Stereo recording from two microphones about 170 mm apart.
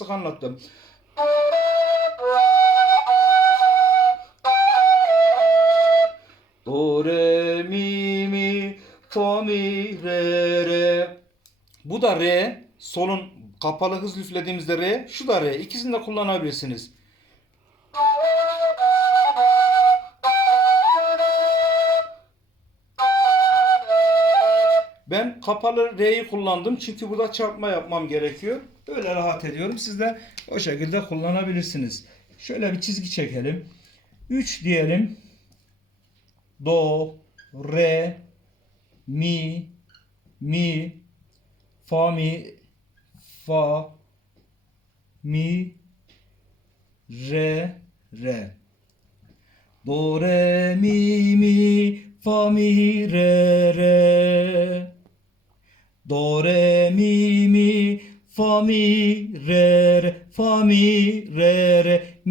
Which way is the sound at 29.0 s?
65° left (ahead or behind).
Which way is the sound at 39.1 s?
60° left (ahead or behind).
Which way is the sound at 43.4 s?
55° left (ahead or behind).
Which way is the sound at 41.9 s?
55° left (ahead or behind).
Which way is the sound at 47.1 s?
55° left (ahead or behind).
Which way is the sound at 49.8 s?
65° left (ahead or behind).